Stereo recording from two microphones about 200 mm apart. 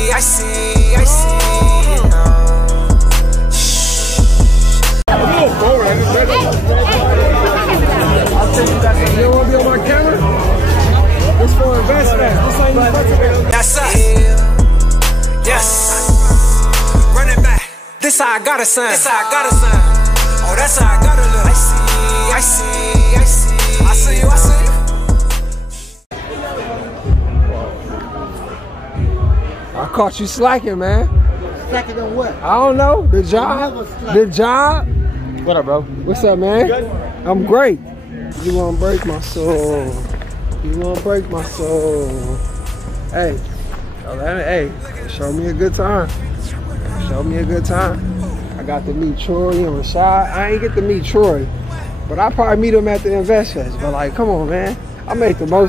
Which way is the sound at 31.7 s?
10° left (ahead or behind).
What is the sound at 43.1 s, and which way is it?
Speech, 15° right (ahead or behind).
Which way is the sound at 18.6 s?
Centre (ahead or behind).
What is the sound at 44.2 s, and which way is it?
Speech, centre (ahead or behind).